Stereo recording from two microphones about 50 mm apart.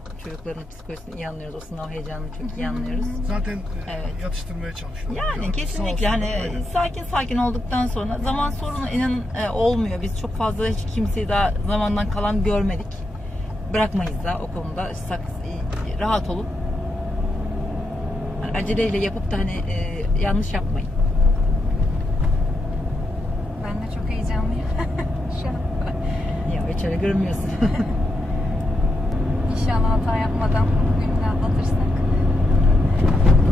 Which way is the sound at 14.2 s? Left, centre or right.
Left.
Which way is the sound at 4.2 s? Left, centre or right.
Centre.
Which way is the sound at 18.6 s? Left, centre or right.
Left.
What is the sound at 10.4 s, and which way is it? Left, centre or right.
Speech, centre.